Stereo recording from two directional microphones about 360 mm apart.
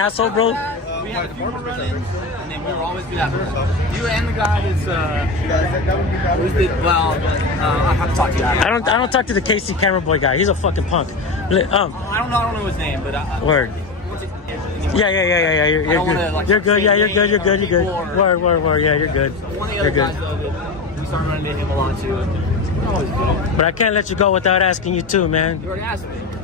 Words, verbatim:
Asshole, bro. Uh, we had a few more run-ins, and then we were always good after. You and the guy that's uh, we did well. Uh, I have to talk to you. I don't. I don't talk to the K C camera boy guy. He's a fucking punk. Um, I don't know. I don't know his name, but I, word. Yeah, yeah, yeah, yeah, yeah. You're, you're good. Wanna, like, you're good. Yeah, you're good. You're good. You're good. Word, word, word. Yeah, you're good. One of the other guys, though, that we started running into him a lot too. Always good. But I can't let you go without asking you too, man. You already asked me.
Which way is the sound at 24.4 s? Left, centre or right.
Left.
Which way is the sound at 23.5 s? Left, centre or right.
Left.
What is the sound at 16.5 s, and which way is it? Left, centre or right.
A man's voice, left.